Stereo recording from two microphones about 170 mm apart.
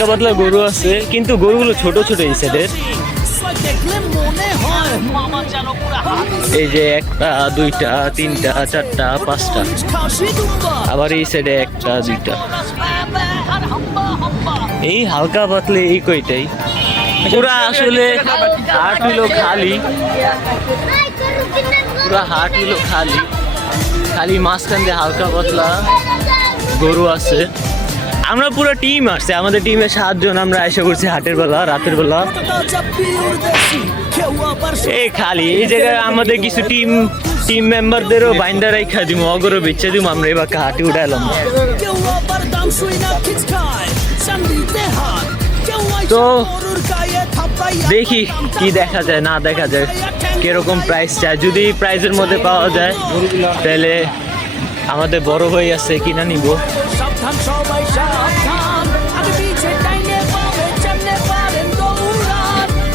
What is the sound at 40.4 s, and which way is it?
Speech, 20° left (ahead or behind).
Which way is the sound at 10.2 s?
Centre (ahead or behind).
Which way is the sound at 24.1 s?
5° right (ahead or behind).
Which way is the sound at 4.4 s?
Centre (ahead or behind).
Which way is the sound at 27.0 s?
Centre (ahead or behind).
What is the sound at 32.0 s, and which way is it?
Speech, 15° left (ahead or behind).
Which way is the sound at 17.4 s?
10° left (ahead or behind).